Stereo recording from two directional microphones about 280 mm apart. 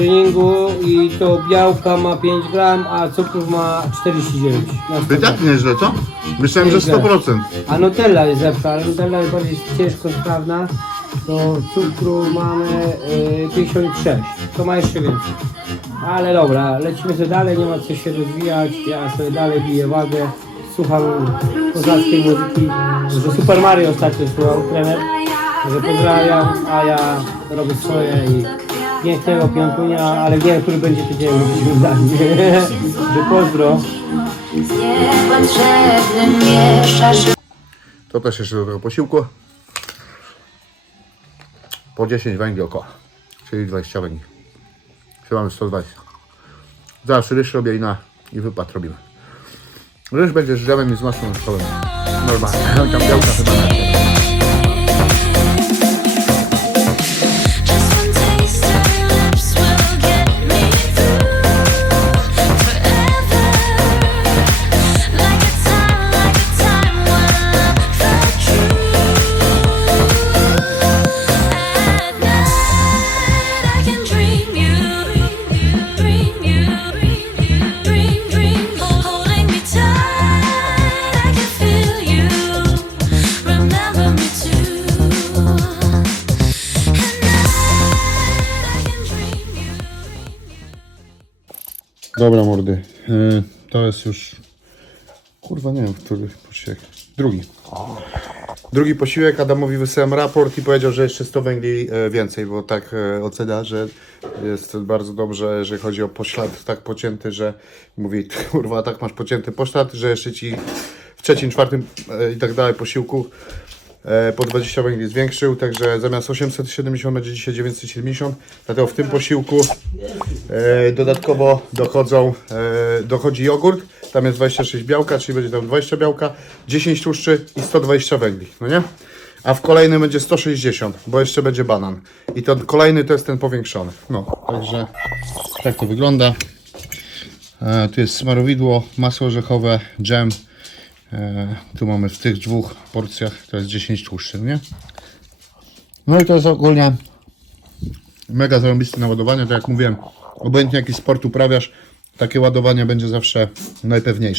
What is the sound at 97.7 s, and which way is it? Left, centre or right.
Speech, centre.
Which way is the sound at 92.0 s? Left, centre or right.
Centre.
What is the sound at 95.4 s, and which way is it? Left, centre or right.
Speech, right.